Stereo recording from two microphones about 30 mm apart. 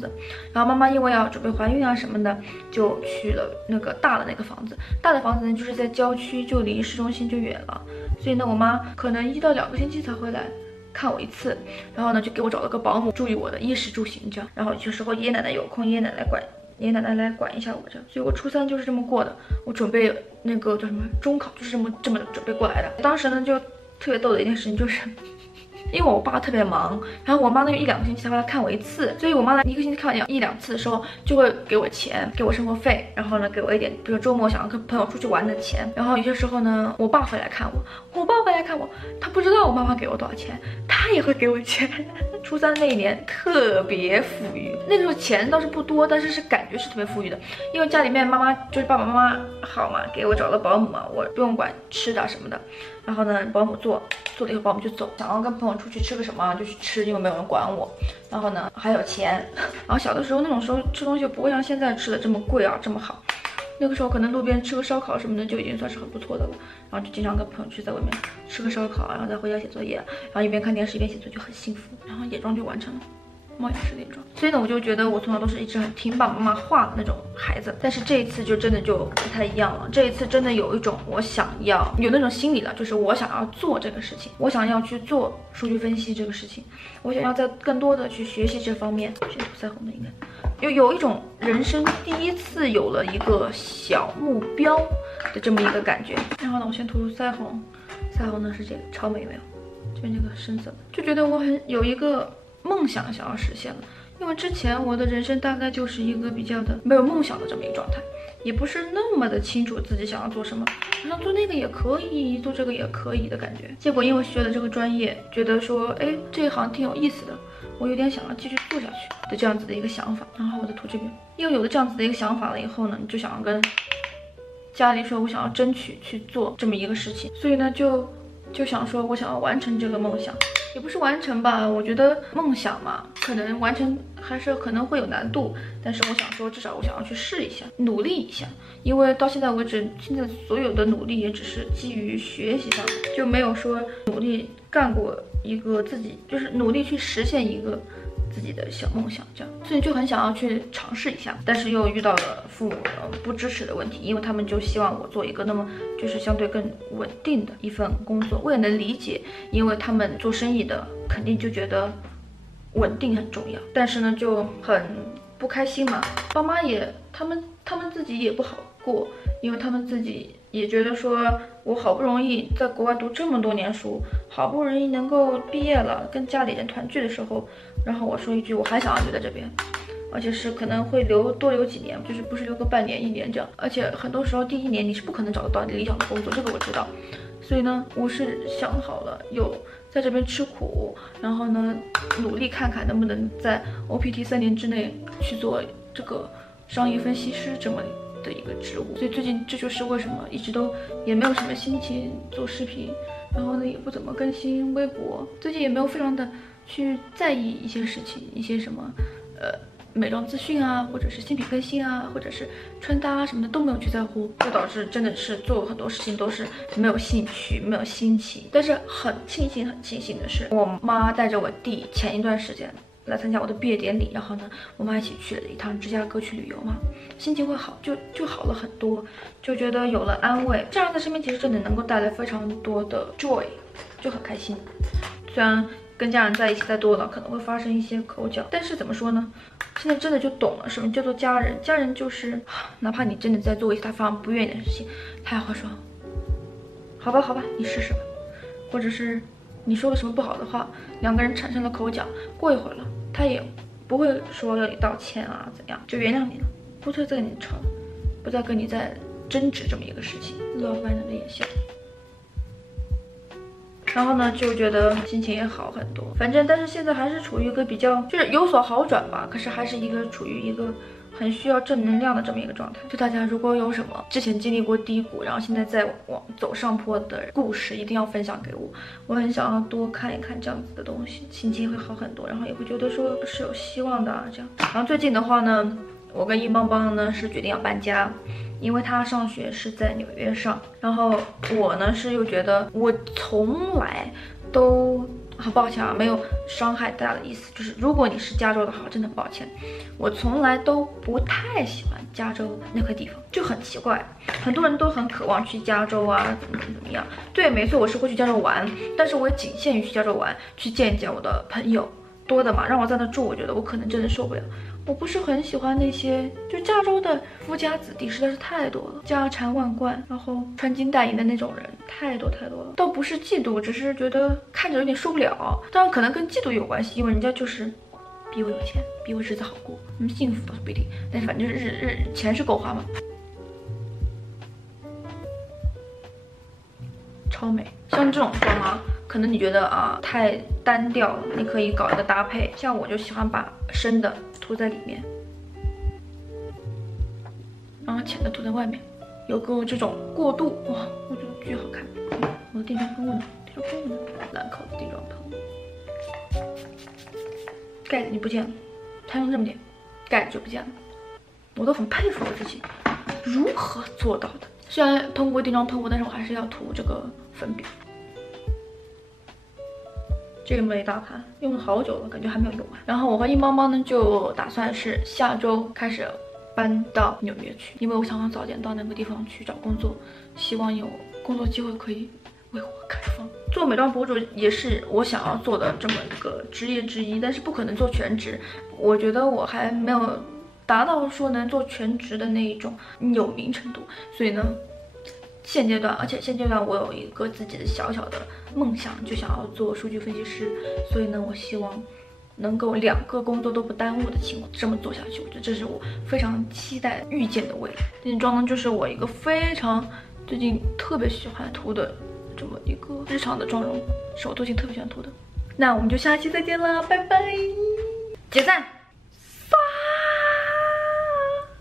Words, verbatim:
的。然后妈妈因为要准备怀孕啊什么的，就去了那个大的那个房子。大的房子呢就是在郊区，就离市中心就远了，所以呢我妈可能一到两个星期才回来看我一次，然后呢就给我找了个保姆，注意我的衣食住行这样。然后有时候爷爷奶奶有空，爷爷奶奶管爷爷奶奶来管一下我这样。所以我初三就是这么过的。我准备那个叫什么中考，就是这么这么准备过来的。当时呢就特别逗的一件事情就是。因为我爸特别忙，然后我妈呢一两个星期才会来看我一次，所以我妈呢一个星期看我一两次的时候，就会给我钱，给我生活费，然后呢给我一点，比如周末想要跟朋友出去玩的钱。然后有些时候呢，我爸会来看我，我爸会来看我，他不知道我妈妈给我多少钱，他也会给我钱。初三那一年特别富裕，那个时候钱倒是不多，但是是感觉是特别富裕的，因为家里面妈妈就是爸爸妈妈好嘛，给我找了保姆嘛，我不用管吃的什么的。然后呢，保姆做做了以后，保姆就走，想要跟朋友出去吃个什么就去吃，因为没有人管我。然后呢，还有钱。然后小的时候那种时候吃东西不会像现在吃的这么贵啊，这么好。那个时候可能路边吃个烧烤什么的就已经算是很不错的了。然后就经常跟朋友去在外面吃个烧烤，然后再回家写作业，然后一边看电视一边写作业就很幸福。然后眼妆就完成了。猫眼式的眼妆，所以呢，我就觉得我从小都是一直很听爸爸妈妈话的那种孩子，但是这一次就真的就不太一样了。这一次真的有一种我想要有那种心理了，就是我想要做这个事情，我想要去做数据分析这个事情，我想要在更多的去学习这方面。这涂腮红的应该有有一种人生第一次有了一个小目标的这么一个感觉。然后呢，我先涂腮红，腮红呢是这个超美，没有，就是那个深色的，就觉得我很有一个。梦想想要实现了，因为之前我的人生大概就是一个比较的没有梦想的这么一个状态，也不是那么的清楚自己想要做什么，好像做那个也可以，做这个也可以的感觉。结果因为学了这个专业，觉得说，哎，这一行挺有意思的，我有点想要继续做下去的这样子的一个想法。然后我再涂这边，因为有了这样子的一个想法了以后呢，你就想要跟家里说，我想要争取去做这么一个事情，所以呢，就就想说我想要完成这个梦想。也不是完成吧，我觉得梦想嘛，可能完成还是可能会有难度，但是我想说，至少我想要去试一下，努力一下，因为到现在为止，现在所有的努力也只是基于学习上，就没有说努力干过一个自己，就是努力去实现一个自己的小梦想，这样，所以就很想要去尝试一下，但是又遇到了父母不支持的问题，因为他们就希望我做一个那么就是相对更稳定的一份工作。我也能理解，因为他们做生意的肯定就觉得稳定很重要，但是呢就很不开心嘛。爸妈也他们他们自己也不好过，因为他们自己也觉得说，我好不容易在国外读这么多年书，好不容易能够毕业了，跟家里人团聚的时候，然后我说一句我还想要留在这边，而且是可能会留多留几年，就是不是留个半年一年这样，而且很多时候第一年你是不可能找得到你理想的工作，这个我知道。所以呢，我是想好了，有在这边吃苦，然后呢努力看看能不能在 O P T 三年之内去做这个商业分析师这么的一个职务。所以最近这就是为什么一直都也没有什么心情做视频，然后呢也不怎么更新微博，最近也没有非常的去在意一些事情，一些什么呃美妆资讯啊，或者是新品更新啊，或者是 穿搭啊什么的都没有去在乎，就导致真的是做很多事情都是没有兴趣、没有心情。但是很庆幸、很庆幸的是，我妈带着我弟前一段时间来参加我的毕业典礼，然后呢，我妈一起去了一趟芝加哥去旅游嘛，心情会好，就就好了很多，就觉得有了安慰。这样在身边其实真的能够带来非常多的 joy， 就很开心。虽然跟家人在一起再多了，可能会发生一些口角，但是怎么说呢？现在真的就懂了什么叫做家人。家人就是，哪怕你真的在做一些他非常不愿意的事情，他也会说，好吧，好吧，你试试吧。或者是你说了什么不好的话，两个人产生了口角，过一会儿了，他也不会说要你道歉啊，怎样，就原谅你了，不再跟你吵，不再跟你在争执这么一个事情。乐般的夜笑。然后呢，就觉得心情也好很多。反正，但是现在还是处于一个比较，就是有所好转吧。可是还是一个处于一个很需要正能量的这么一个状态。就大家如果有什么之前经历过低谷，然后现在在往走上坡的故事，一定要分享给我。我很想要多看一看这样子的东西，心情会好很多，然后也会觉得说是有希望的啊这样。然后最近的话呢，我跟硬邦邦呢是决定要搬家。因为他上学是在纽约上，然后我呢是又觉得我从来都很抱歉啊，没有伤害大家的意思，就是如果你是加州的话，真的很抱歉，我从来都不太喜欢加州那个地方，就很奇怪，很多人都很渴望去加州啊，怎么怎么样。对，没错，我是会去加州玩，但是我也仅限于去加州玩，去见一见我的朋友多的嘛，让我在那住，我觉得我可能真的受不了。我不是很喜欢那些，就加州的富家子弟实在是太多了，家产万贯，然后穿金戴银的那种人太多太多了。倒不是嫉妒，只是觉得看着有点受不了。当然可能跟嫉妒有关系，因为人家就是比我有钱，比我日子好过，嗯，幸福不一定，但是反正就是日日钱是够花嘛。超美，像这种妆啊，可能你觉得啊太单调了，你可以搞一个搭配。像我就喜欢把深的涂在里面，然后浅的涂在外面，有个这种过渡，哇，我觉得巨好看。我的定妆喷雾呢？定妆喷雾呢？兰蔻的定妆喷雾，盖子已经不见了，它用这么点，盖子就不见了。我都很佩服我自己，如何做到的？虽然通过定妆喷雾，但是我还是要涂这个粉饼。这么一大盘用了好久了，感觉还没有用完。然后我和硬邦邦呢，就打算是下周开始搬到纽约去，因为我想要早点到那个地方去找工作，希望有工作机会可以为我开放。做美妆博主也是我想要做的这么一个职业之一，但是不可能做全职。我觉得我还没有达到说能做全职的那一种有名程度，所以呢，现阶段，而且现阶段我有一个自己的小小的梦想，就想要做数据分析师，所以呢，我希望能够两个工作都不耽误的情况这么做下去，我觉得这是我非常期待预见的未来。这件妆呢，就是我一个非常最近特别喜欢涂的这么一个日常的妆容，是我最近特别喜欢涂的。那我们就下期再见啦，拜拜，解散。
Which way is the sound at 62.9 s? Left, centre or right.
Centre.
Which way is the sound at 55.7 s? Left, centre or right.
Right.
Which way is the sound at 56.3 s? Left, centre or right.
Centre.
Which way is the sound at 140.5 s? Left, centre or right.
Centre.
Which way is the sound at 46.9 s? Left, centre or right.
Centre.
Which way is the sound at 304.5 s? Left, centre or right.
Centre.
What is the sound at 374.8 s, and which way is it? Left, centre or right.
Speech, centre.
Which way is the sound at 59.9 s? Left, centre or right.
Centre.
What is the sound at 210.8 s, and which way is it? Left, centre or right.
Speech, centre.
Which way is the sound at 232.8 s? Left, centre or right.
Centre.